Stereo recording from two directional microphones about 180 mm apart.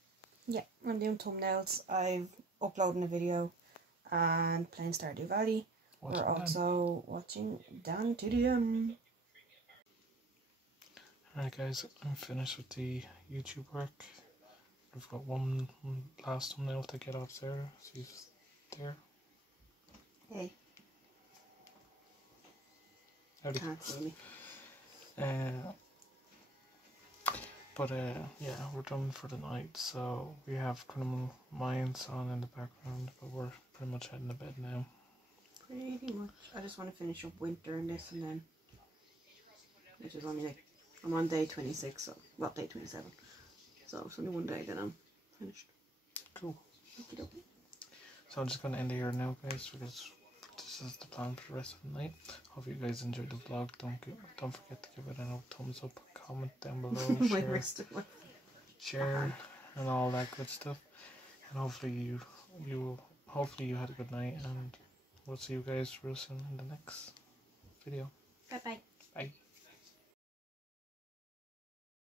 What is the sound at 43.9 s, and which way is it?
Speech, 15° right (ahead or behind).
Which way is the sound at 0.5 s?
60° right (ahead or behind).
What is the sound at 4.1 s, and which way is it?
Speech, 60° right (ahead or behind).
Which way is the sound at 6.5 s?
60° right (ahead or behind).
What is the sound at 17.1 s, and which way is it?
Speech, 15° left (ahead or behind).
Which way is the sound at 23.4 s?
20° left (ahead or behind).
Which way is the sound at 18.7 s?
20° left (ahead or behind).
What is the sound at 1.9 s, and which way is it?
Speech, 40° right (ahead or behind).